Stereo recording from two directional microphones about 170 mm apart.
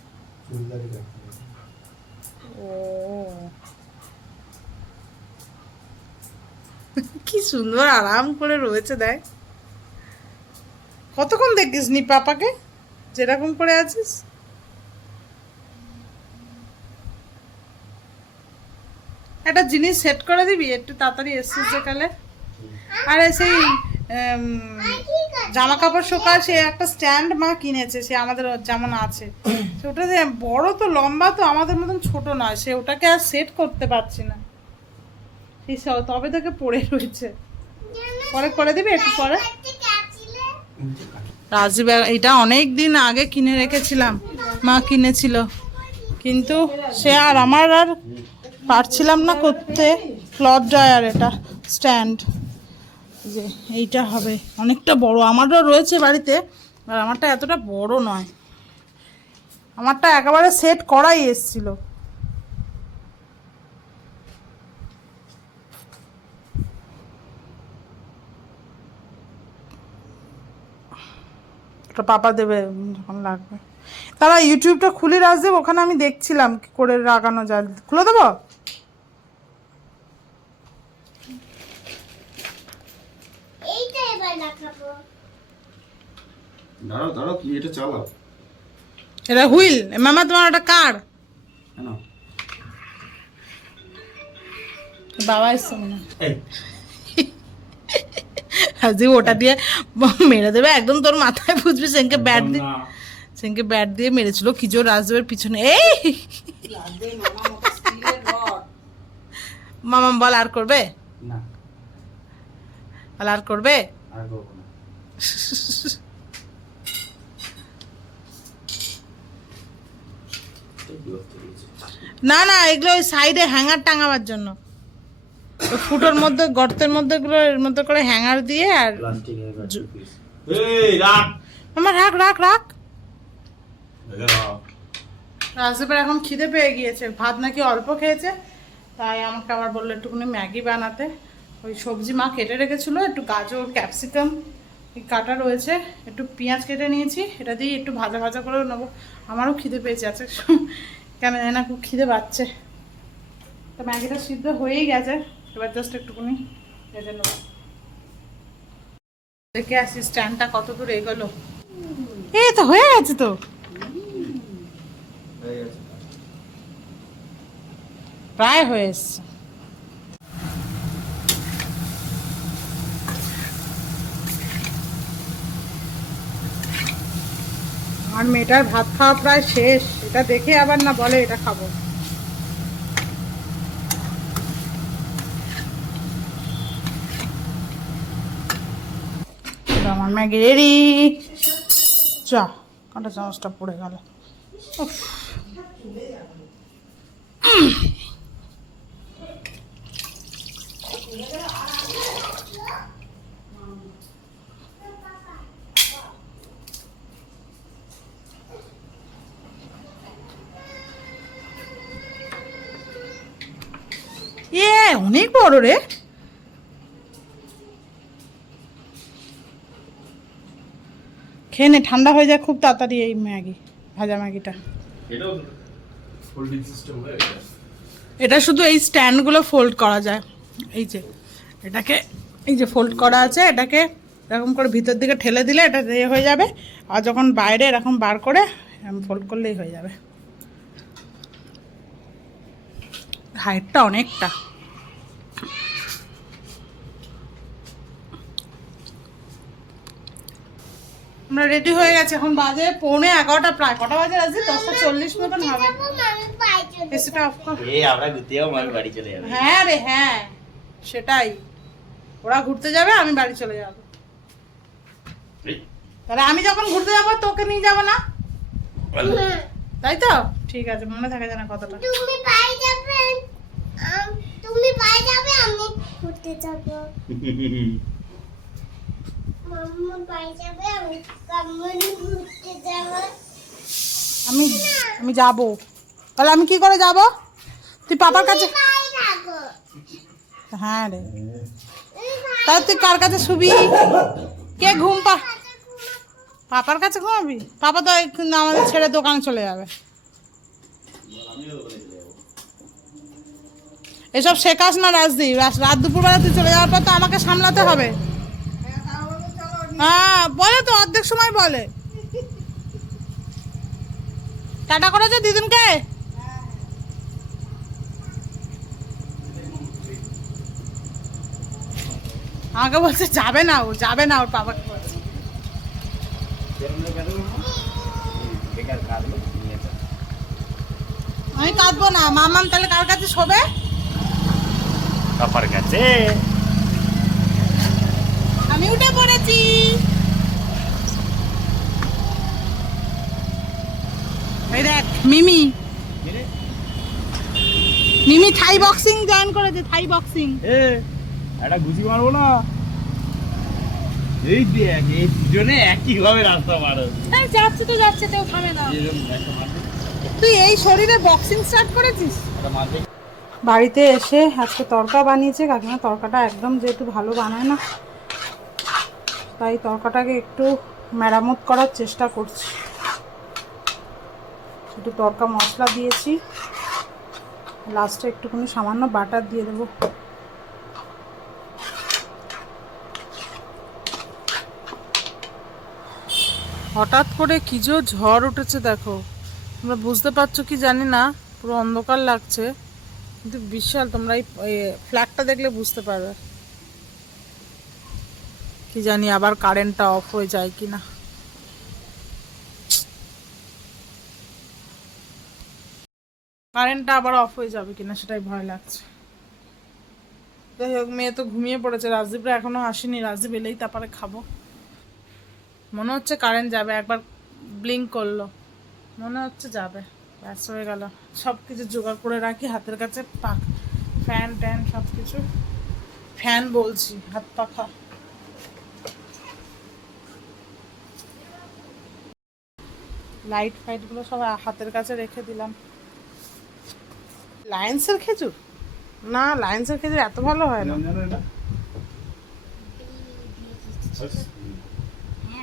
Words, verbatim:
चुड़ीदार करते हैं। ओ কি সুন্দর আরাম করে রয়েছে, দেখ কতক্ষণ দেখিস নি পাপাকে যেরকম করে আছিস। একটা জিনিস সেট করে দিবি একটু তাড়াতাড়ি এসছিস যেকালে। আরে সেই জামা কাপড় শোকা সে একটা স্ট্যান্ড মা কিনেছে, সে আমাদের যেমন আছে ওটা যে বড় তো লম্বা তো আমাদের মতন ছোট নয়, সে ওটাকে আর সেট করতে পারছি না, সেই তবে থেকে পড়ে রয়েছে। পরে করে দিবি একটু পরে। রাজীব এটা অনেক দিন আগে কিনে রেখেছিলাম, মা কিনেছিল, কিন্তু সে আর আমার আর পারছিলাম না করতে। ক্লথ ড্রায়ার এটা স্ট্যান্ড, যে এইটা হবে অনেকটা বড়, আমারও রয়েছে বাড়িতে আর আমারটা এতটা বড় নয়, আমারটা একেবারে সেট করাই এসছিল। ওটা পাপা দেবে যখন লাগবে। তারা ইউটিউবটা খুলে রাখদেব, ওখানে আমি দেখছিলাম কি করে লাগানো যায়। খুলে দেবো? দাঁড়াও দাঁড়াও, তুমি এটা চালাও। এটা হুইল মামা, তোমার ওটা কার? না বাবা এসছে মনে হয়, আজকে ওটা দিয়ে মেরে দেবে একদম তোর মাথায়, বুঝবি। সেনকে ব্যাট দিয়ে সেনকে ব্যাট দিয়ে মেরেছিল কি জোর রাজদেবের পিছনে। এই মামা বল আর করবে না, বল আর করবে? আর করব না। না না এগুলো ওই সাইডে হ্যাঙ্গার টাঙাবার জন্য, ফুটোর মধ্যে গর্তের মধ্যে গুলো এর মধ্যে করে হ্যাঙ্গার দিয়ে। আর আমার রাখ রাখ রাখ। রাজদেবের এখন খিদে পেয়ে গিয়েছে, ভাত নাকি অল্প খেয়েছে, তাই আমাকে আবার বললো একটুখানি ম্যাগি বানাতে। ওই সবজি মা কেটে রেখেছিল, একটু গাজর ক্যাপসিকাম কাটা রয়েছে, একটু পেঁয়াজ কেটে নিয়েছি, এটা দিয়ে একটু ভাজা ভাজা করে নেবো। আমারও খিদে পেয়েছে আছে, কেন জানি না খুব খিদে পাচ্ছে। তো ম্যাগিটা সিদ্ধ হয়েই গেছে, এবার জাস্ট একটুখানি ভেজে নেব। দেখে আসি স্ট্যান্ডটা কত দূর এগোলো। এই তো হয়ে গেছে তো, প্রায় হয়ে এসছে। আর মেয়েটার ভাত খাওয়া প্রায় শেষ, এটা দেখে আবার না বলে এটা খাবো। আমার ম্যাগি রেডি। চা কাঁটা চামচটা পড়ে গেল। এ অনেক বড় রে। খেয়ে নে, ঠান্ডা হয়ে যায় খুব তাড়াতাড়ি এই ম্যাগি, ভাজা ম্যাগিটা। এটা শুধু এই স্ট্যান্ডগুলো ফোল্ড করা যায়, এই যে এটাকে এই যে ফোল্ড করা আছে, এটাকে এরকম করে ভিতর দিকে ঠেলে দিলে এটা ইয়ে হয়ে যাবে, আর যখন বাইরে এরকম বার করে ফোল্ড করলেই হয়ে যাবে। হাইটটা অনেকটা। আমরা রেডি হয়ে গেছি, এখন বাজে পৌনে এগারোটা, প্রায় কটা বাজে আছে? দশটা চল্লিশ মতন হবে। এসিটা অফ কর। এই আমরা ঘুরতেও মানে বাড়ি চলে যাবে। হ্যাঁ রে হ্যাঁ, সেটাই, ওরা ঘুরতে যাবে, আমি বাড়ি চলে যাব। তাহলে আমি যখন ঘুরতে যাবো তোকে নিয়ে যাবো না, তাই তো? ঠিক আছে, মনে থাকে জানা কথাটা। তুমি বাড়ি যাবে, তুমি বাড়ি যাবে, আমি ঘুরতে যাব। মাম্মা বাড়ি যাবে, আমি কামড়ে ঘুরতে যাব। আমি আমি যাব, তাহলে আমি কি করে যাব? তুই পাপার কাছে। হ্যাঁ রে, তাহলে তুই কার কাছে শুবি? কে ঘুম পা? পাপার কাছে ঘুমাবি? পাপা তো আমাদের ছেড়ে দোকানে চলে যাবে। এসব শেখাস না রাজদীপ, রাত দুপুরবেলা তুই চলে যাওয়ার পর তো আমাকে সামলাতে হবে। হ্যাঁ বলে তো, অর্ধেক সময় বলে। টাটা করেছো দিদুনকে? আমাকে বলছে যাবে না, ও যাবে না, ওর বাবাকে বলছে। আমি কাঁদবো না। মামাম তাহলে কার কাছে শোবে? পাপার কাছে। আমি উঠে পড়েছি। এই দেখ মিমি, মিমি থাই বক্সিং জয়েন করেছে। Thai boxing. এ এটা গুজি মারবো না। এই দেখ, এই দুজনে একই ভাবে রাস্তা মারো। এই যাচ্ছে তো যাচ্ছে, তো থামে না। তুই এই শরীরে বক্সিং স্টার্ট করেছিস? বাড়িতে এসে আজকে তরকা বানিয়েছে কাকিমা। তরকাটা একদম যেহেতু ভালো বানায় না, তাই তরকাটাকে একটু মেরামত করার চেষ্টা করছি। একটু তরকা মশলা দিয়েছি, লাস্টে একটুখানি সামান্য বাটার দিয়ে দেবো। হঠাৎ করে কি যে ঝড় উঠেছে দেখো, তোমরা বুঝতে পারছো কি জানি না, পুরো অন্ধকার লাগছে কিন্তু বিশাল। তোমরা এই ফ্ল্যাগটা দেখলে বুঝতে পারবে। কি জানি আবার কারেন্টটা অফ হয়ে যায় কিনা। কারেন্টটা আবার অফ হয়ে যাবে কিনা সেটাই ভয় লাগছে। যাই হোক, মেয়ে তো ঘুমিয়ে পড়েছে, রাজদীপরা এখনো আসেনি। রাজদীপ এলেই তারপরে খাবো। মনে হচ্ছে কারেন্ট যাবে, একবার ব্লিঙ্ক করলো, মনে হচ্ছে যাবে। ব্যাস হয়ে গেল। সব কিছু জোগাড় করে রাখি হাতের কাছে, পাক ফ্যান ট্যান সব কিছু। ফ্যান বলছি, হাত পাখা। লাইট ফাইটগুলো সব হাতের কাছে রেখে দিলাম। লায়েন্সের খেজুর না, লায়েন্সের খেজুর এত ভালো হয় না।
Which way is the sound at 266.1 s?
5° left (ahead or behind).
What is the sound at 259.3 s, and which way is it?
A woman's voice, 10° left (ahead or behind).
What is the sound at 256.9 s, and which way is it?
Speech, 10° left (ahead or behind).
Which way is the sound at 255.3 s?
60° left (ahead or behind).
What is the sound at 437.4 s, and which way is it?
Speech, 10° left (ahead or behind).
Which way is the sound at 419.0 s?
15° left (ahead or behind).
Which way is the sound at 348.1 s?
30° left (ahead or behind).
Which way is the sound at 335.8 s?
Centre (ahead or behind).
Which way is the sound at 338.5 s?
30° right (ahead or behind).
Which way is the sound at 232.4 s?
20° left (ahead or behind).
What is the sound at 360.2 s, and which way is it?
Speech, 65° left (ahead or behind).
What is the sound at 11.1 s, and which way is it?
A woman's voice, 15° left (ahead or behind).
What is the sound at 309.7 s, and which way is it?
Speech, 5° left (ahead or behind).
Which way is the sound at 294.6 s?
10° left (ahead or behind).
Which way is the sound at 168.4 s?
10° left (ahead or behind).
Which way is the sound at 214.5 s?
Centre (ahead or behind).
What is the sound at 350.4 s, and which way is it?
Speech, 65° left (ahead or behind).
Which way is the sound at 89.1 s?
Centre (ahead or behind).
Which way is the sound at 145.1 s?
5° right (ahead or behind).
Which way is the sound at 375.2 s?
10° right (ahead or behind).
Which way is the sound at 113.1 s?
10° left (ahead or behind).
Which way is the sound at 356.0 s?
60° left (ahead or behind).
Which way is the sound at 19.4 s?
5° left (ahead or behind).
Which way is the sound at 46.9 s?
10° left (ahead or behind).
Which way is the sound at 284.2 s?
15° left (ahead or behind).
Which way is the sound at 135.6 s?
Centre (ahead or behind).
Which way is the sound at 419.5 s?
5° left (ahead or behind).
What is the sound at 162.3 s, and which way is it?
A woman's voice, 5° left (ahead or behind).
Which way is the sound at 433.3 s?
5° left (ahead or behind).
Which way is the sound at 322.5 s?
10° left (ahead or behind).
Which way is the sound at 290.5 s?
10° left (ahead or behind).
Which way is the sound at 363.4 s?
5° right (ahead or behind).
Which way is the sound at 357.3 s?
40° left (ahead or behind).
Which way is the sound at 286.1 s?
15° left (ahead or behind).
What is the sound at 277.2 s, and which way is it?
A man's voice, 20° left (ahead or behind).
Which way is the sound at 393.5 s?
25° right (ahead or behind).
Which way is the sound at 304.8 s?
10° left (ahead or behind).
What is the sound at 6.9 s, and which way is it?
A woman's voice, 10° left (ahead or behind).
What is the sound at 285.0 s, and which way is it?
A woman's voice, 10° left (ahead or behind).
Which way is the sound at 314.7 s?
10° left (ahead or behind).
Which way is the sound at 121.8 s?
Centre (ahead or behind).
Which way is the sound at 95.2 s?
20° right (ahead or behind).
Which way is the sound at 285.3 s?
Centre (ahead or behind).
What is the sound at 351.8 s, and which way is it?
Speech, 50° left (ahead or behind).